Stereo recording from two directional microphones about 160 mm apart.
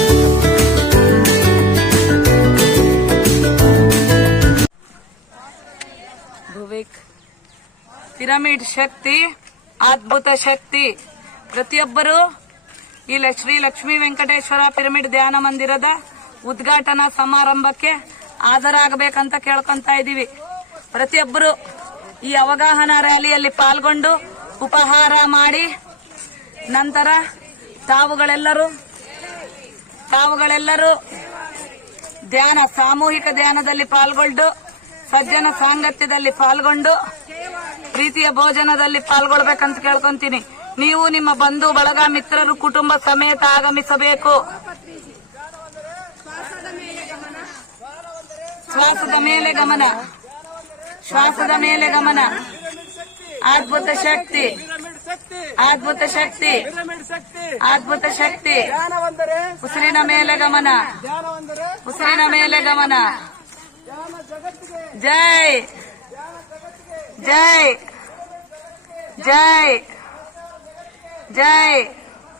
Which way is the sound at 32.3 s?
50° left (ahead or behind).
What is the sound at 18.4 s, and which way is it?
A man's voice, 50° left (ahead or behind).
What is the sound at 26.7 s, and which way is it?
A man's voice, 45° left (ahead or behind).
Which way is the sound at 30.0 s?
40° left (ahead or behind).